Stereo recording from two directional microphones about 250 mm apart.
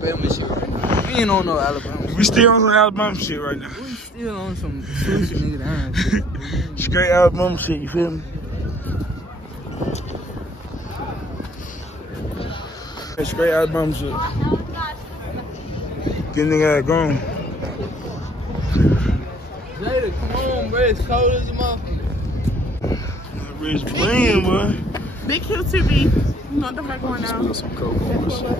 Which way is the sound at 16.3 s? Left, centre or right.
Centre.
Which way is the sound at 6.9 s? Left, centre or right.
Centre.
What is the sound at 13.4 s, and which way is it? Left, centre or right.
Speech, centre.